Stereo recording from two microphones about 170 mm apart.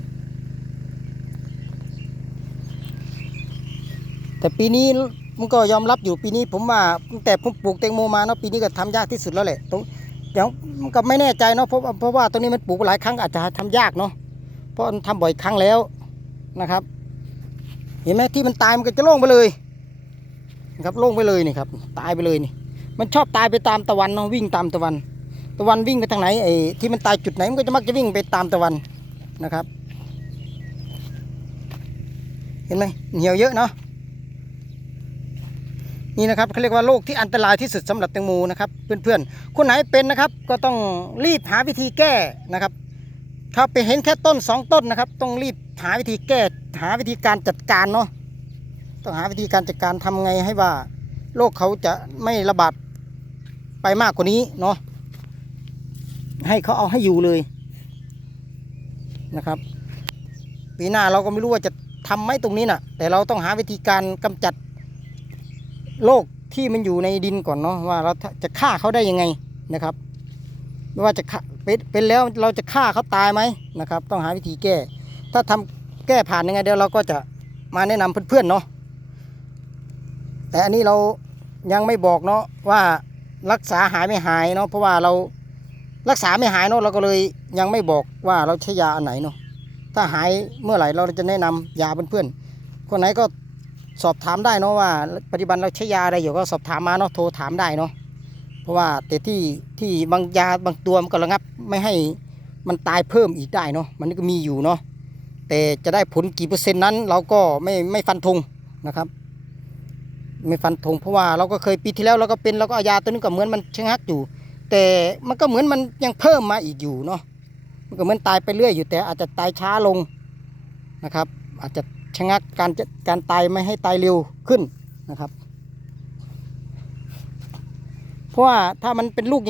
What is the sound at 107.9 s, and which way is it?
Speech, 5° right (ahead or behind).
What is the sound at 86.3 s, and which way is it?
Speech, 5° left (ahead or behind).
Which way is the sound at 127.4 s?
15° right (ahead or behind).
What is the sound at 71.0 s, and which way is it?
Speech, 5° right (ahead or behind).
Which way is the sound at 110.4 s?
10° right (ahead or behind).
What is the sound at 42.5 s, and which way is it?
Speech, centre (ahead or behind).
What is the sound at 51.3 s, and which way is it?
Speech, 5° right (ahead or behind).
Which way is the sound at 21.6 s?
Centre (ahead or behind).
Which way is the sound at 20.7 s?
Centre (ahead or behind).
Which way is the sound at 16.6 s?
10° left (ahead or behind).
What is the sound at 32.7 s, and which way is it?
Speech, centre (ahead or behind).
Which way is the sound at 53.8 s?
Centre (ahead or behind).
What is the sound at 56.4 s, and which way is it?
Speech, 20° left (ahead or behind).